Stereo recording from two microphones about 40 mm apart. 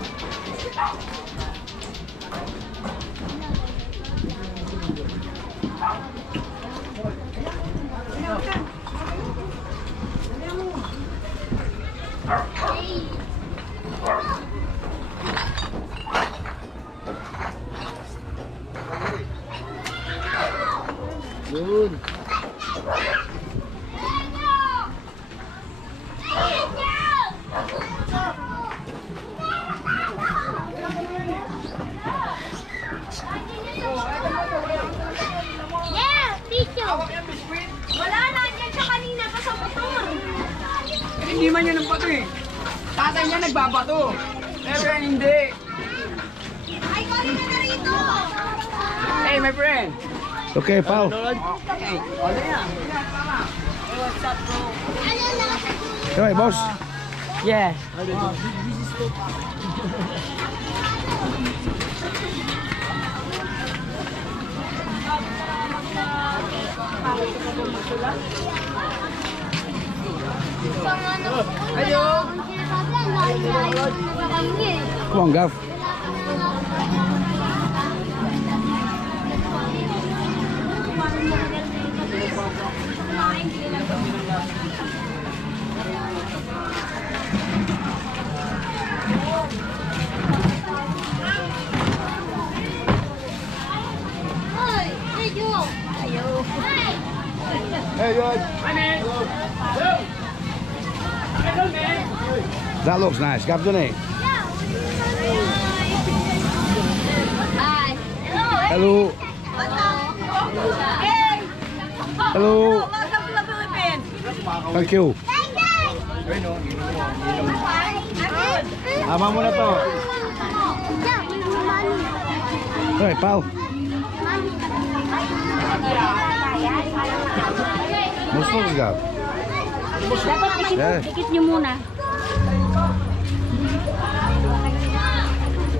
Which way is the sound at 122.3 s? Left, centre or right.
Right.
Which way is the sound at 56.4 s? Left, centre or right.
Right.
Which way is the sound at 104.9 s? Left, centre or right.
Centre.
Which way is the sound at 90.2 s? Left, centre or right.
Centre.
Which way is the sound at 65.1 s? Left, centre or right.
Right.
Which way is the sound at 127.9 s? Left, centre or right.
Right.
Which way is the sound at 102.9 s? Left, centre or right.
Right.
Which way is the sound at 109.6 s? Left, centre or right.
Right.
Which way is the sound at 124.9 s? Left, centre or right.
Centre.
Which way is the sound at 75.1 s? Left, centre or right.
Right.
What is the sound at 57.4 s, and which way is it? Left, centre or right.
Speech, right.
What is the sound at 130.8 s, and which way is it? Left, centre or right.
Speech, right.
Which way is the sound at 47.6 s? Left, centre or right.
Right.